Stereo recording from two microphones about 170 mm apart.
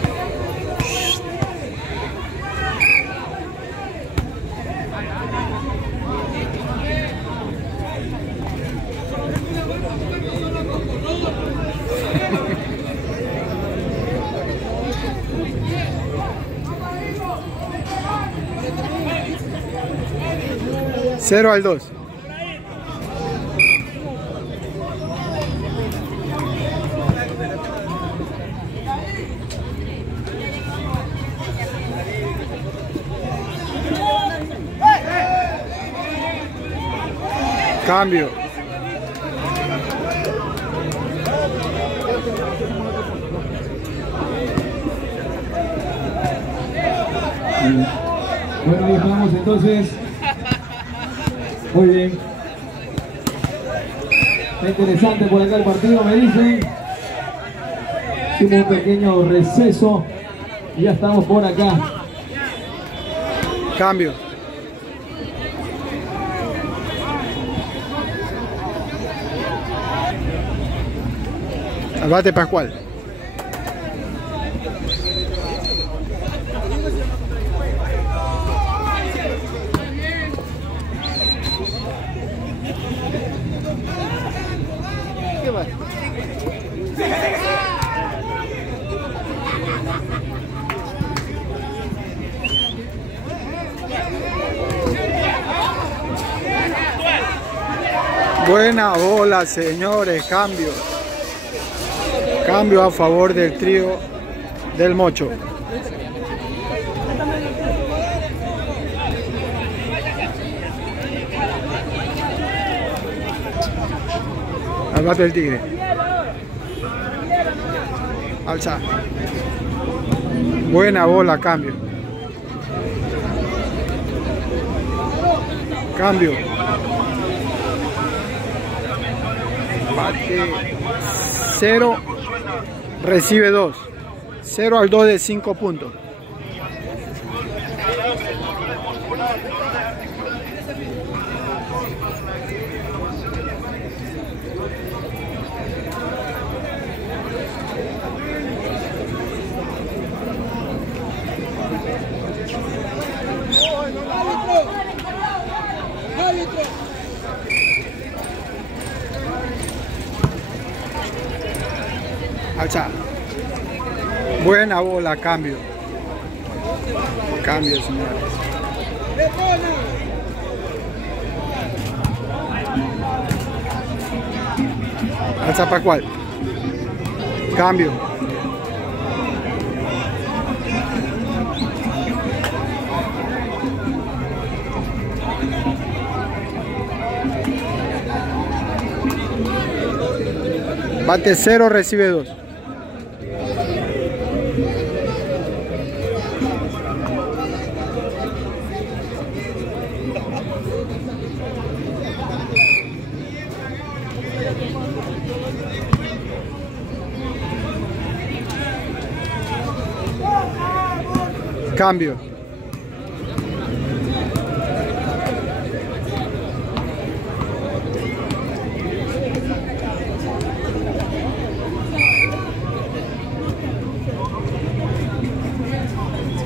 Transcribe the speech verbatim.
Cero al dos. Cambio. Bueno, ahí vamos entonces. Muy bien. Está interesante por acá el partido, me dicen. Hicimos un pequeño receso y ya estamos por acá. Cambio. Abate Pascual. Buena bola, señores. Cambio. Cambio a favor del trío del Mocho. Al bate del Tigre. Alza. Buena bola, cambio. Cambio. Bate cero. Recibe dos. cero al dos de cinco puntos. Alza. Buena bola, cambio. Cambio, señores. Alza Pascual. Cambio. Bate cero, recibe dos. Cambio.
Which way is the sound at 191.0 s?
20° left (ahead or behind).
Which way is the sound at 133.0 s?
10° left (ahead or behind).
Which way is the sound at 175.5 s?
5° left (ahead or behind).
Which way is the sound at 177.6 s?
15° left (ahead or behind).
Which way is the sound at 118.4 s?
5° left (ahead or behind).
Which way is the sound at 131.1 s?
10° right (ahead or behind).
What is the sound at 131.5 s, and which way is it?
Speech, 10° left (ahead or behind).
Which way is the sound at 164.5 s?
5° left (ahead or behind).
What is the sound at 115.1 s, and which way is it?
Speech, 15° left (ahead or behind).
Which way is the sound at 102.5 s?
20° left (ahead or behind).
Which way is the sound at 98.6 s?
10° left (ahead or behind).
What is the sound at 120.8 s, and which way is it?
Speech, 10° left (ahead or behind).